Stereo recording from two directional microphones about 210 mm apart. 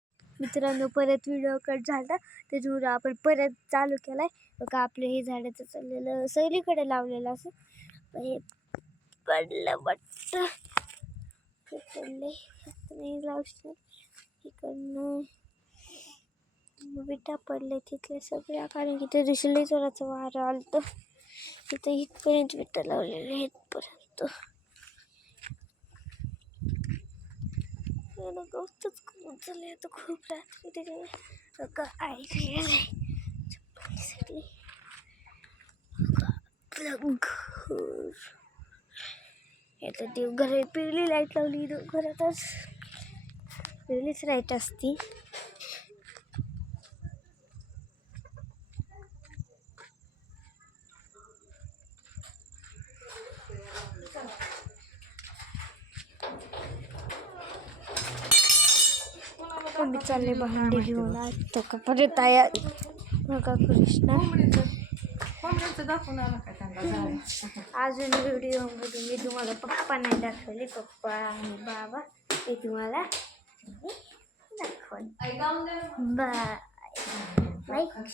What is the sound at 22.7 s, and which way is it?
Speech, 10° left (ahead or behind).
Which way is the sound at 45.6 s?
40° left (ahead or behind).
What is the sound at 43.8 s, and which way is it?
Speech, 5° left (ahead or behind).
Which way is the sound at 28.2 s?
Centre (ahead or behind).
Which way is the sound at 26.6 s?
15° right (ahead or behind).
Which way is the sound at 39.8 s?
5° left (ahead or behind).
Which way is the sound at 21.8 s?
25° left (ahead or behind).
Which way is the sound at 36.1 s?
5° right (ahead or behind).